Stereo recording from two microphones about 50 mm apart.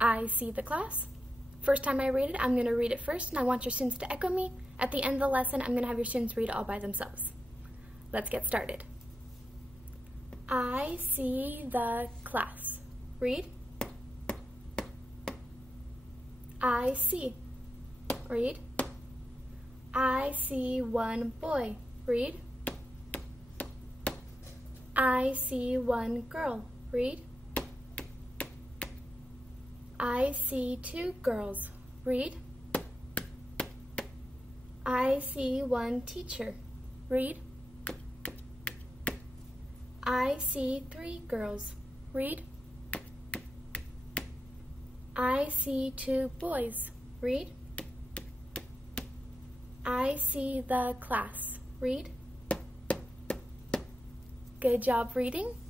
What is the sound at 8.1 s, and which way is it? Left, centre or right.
A woman's voice, right.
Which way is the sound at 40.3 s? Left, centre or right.
Right.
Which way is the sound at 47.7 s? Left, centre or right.
Left.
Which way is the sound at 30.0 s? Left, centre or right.
Right.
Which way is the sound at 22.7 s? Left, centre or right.
Left.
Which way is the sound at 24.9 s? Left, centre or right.
Right.